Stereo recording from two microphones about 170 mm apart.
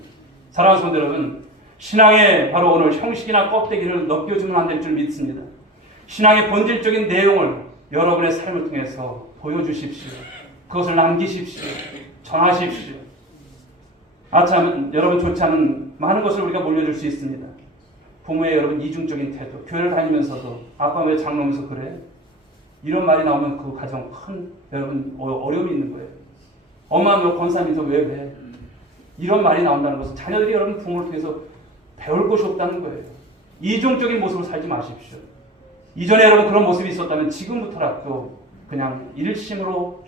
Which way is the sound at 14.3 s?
45° right (ahead or behind).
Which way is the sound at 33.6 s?
45° right (ahead or behind).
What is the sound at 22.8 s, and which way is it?
A man's voice, 45° right (ahead or behind).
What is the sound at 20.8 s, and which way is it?
A man's voice, 45° right (ahead or behind).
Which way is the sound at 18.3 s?
45° right (ahead or behind).